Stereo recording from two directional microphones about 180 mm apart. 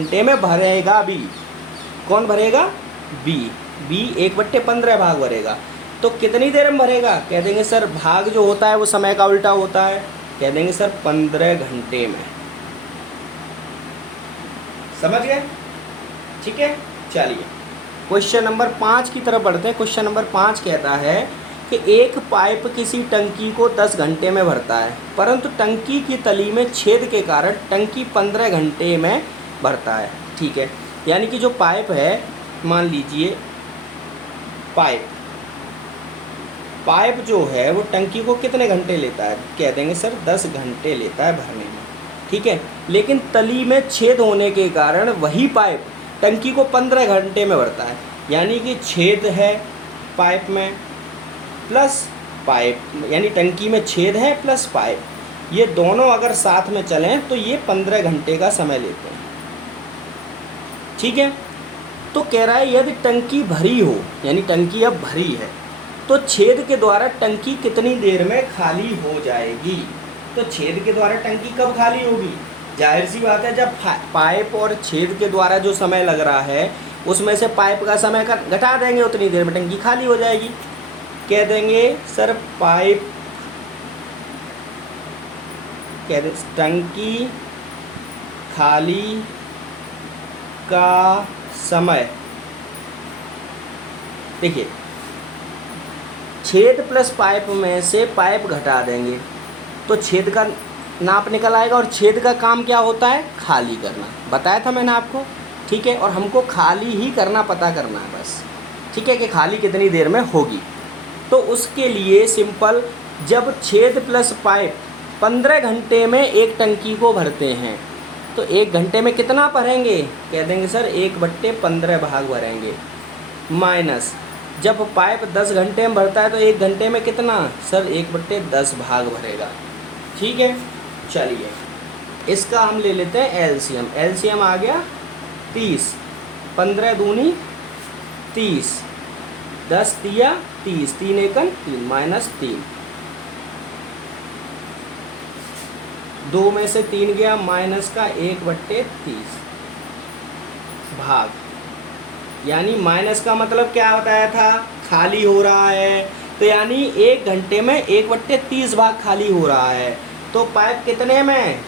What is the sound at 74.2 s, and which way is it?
A woman's voice, 25° right (ahead or behind).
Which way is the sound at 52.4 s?
40° right (ahead or behind).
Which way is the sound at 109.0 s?
25° right (ahead or behind).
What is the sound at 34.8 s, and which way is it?
Speech, 40° right (ahead or behind).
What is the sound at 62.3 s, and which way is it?
Speech, 30° right (ahead or behind).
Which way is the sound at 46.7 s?
35° right (ahead or behind).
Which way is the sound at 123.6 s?
30° right (ahead or behind).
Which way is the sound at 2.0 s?
30° right (ahead or behind).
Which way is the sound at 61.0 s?
35° right (ahead or behind).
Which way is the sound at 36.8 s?
35° right (ahead or behind).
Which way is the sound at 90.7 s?
35° right (ahead or behind).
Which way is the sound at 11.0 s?
40° right (ahead or behind).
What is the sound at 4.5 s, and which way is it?
Speech, 40° right (ahead or behind).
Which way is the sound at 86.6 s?
35° right (ahead or behind).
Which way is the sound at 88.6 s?
35° right (ahead or behind).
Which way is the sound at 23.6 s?
25° right (ahead or behind).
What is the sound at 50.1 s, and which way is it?
Speech, 40° right (ahead or behind).